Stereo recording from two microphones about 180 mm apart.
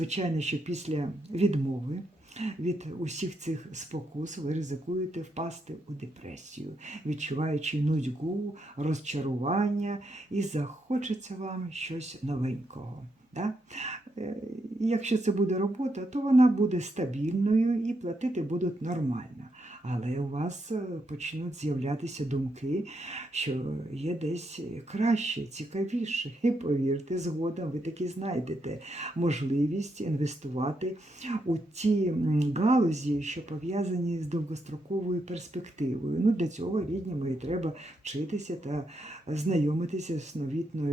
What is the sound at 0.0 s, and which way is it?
Speech, 40° right (ahead or behind).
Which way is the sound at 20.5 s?
40° right (ahead or behind).